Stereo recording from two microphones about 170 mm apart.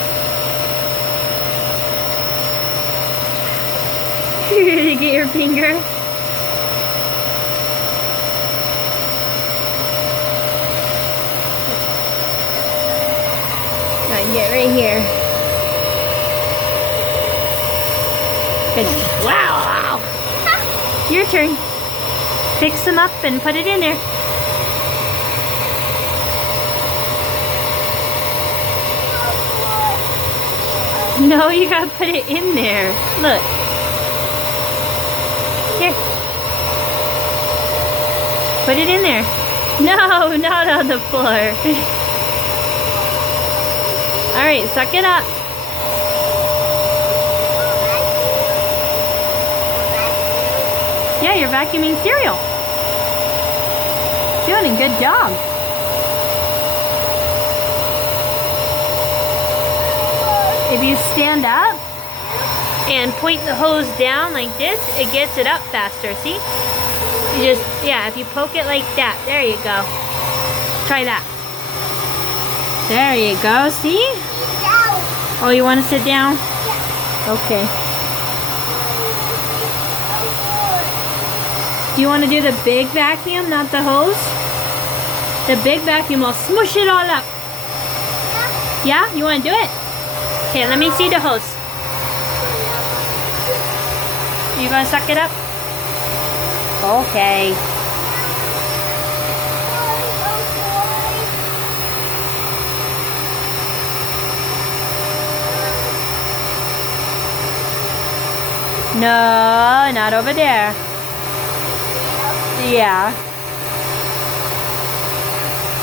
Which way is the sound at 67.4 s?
5° right (ahead or behind).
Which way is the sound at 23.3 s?
5° left (ahead or behind).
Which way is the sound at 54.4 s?
15° left (ahead or behind).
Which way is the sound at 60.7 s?
15° left (ahead or behind).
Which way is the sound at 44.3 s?
Centre (ahead or behind).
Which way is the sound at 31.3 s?
5° left (ahead or behind).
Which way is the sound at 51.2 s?
10° left (ahead or behind).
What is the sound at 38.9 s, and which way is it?
Speech, 5° right (ahead or behind).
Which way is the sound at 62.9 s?
Centre (ahead or behind).